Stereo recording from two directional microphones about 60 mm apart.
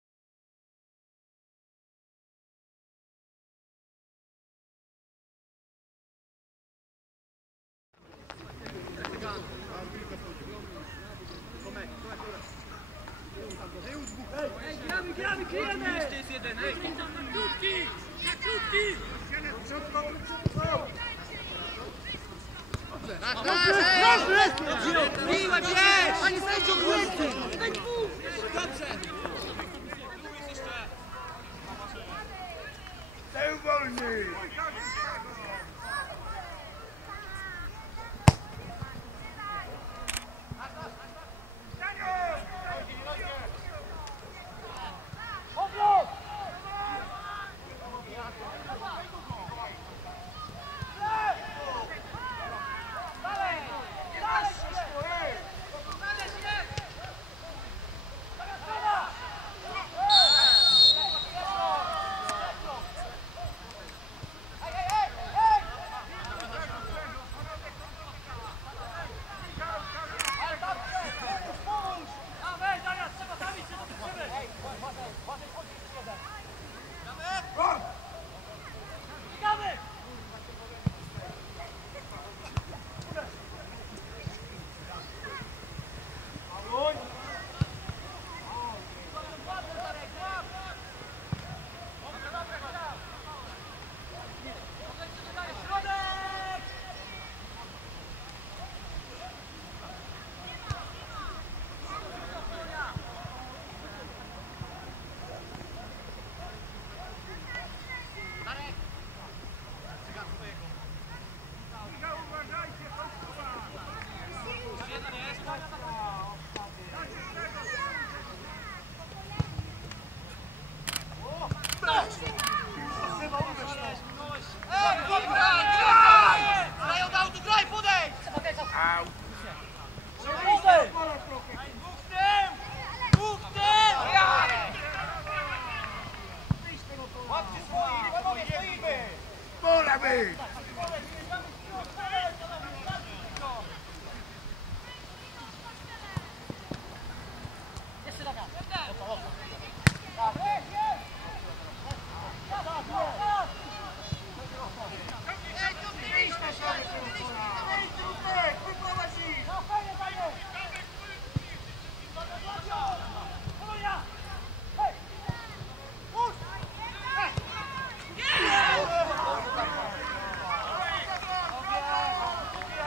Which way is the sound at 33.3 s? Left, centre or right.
Left.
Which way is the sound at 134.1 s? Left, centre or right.
Left.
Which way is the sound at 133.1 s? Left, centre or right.
Centre.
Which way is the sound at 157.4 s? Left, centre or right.
Left.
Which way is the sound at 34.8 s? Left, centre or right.
Right.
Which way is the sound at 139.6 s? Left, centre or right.
Left.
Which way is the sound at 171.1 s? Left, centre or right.
Right.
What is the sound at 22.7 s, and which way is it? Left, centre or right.
Basketball bounce, centre.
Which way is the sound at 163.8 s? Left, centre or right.
Centre.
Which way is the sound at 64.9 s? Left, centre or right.
Centre.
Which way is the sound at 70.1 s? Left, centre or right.
Right.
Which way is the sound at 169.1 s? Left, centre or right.
Right.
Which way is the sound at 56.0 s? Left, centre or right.
Centre.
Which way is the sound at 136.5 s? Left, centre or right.
Centre.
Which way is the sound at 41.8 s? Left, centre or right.
Right.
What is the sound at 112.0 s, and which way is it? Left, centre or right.
Vehicle, right.